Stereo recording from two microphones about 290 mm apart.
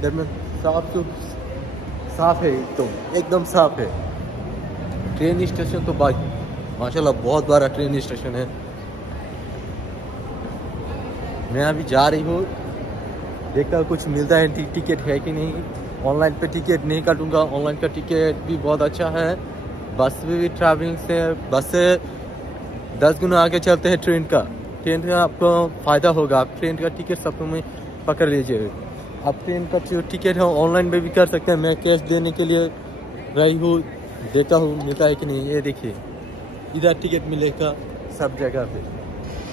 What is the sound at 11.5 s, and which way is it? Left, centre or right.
Speech, centre.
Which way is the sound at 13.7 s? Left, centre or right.
Centre.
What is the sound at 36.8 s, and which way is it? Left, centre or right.
Speech, right.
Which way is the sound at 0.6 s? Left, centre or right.
Centre.